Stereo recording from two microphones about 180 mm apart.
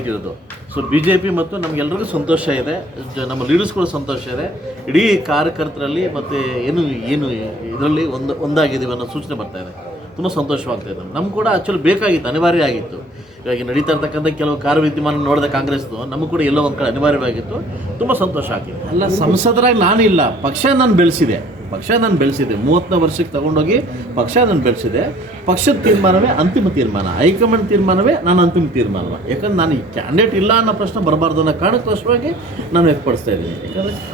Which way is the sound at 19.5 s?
40° right (ahead or behind).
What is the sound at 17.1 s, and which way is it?
A man's voice, 5° right (ahead or behind).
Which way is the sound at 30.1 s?
35° right (ahead or behind).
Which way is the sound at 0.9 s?
10° right (ahead or behind).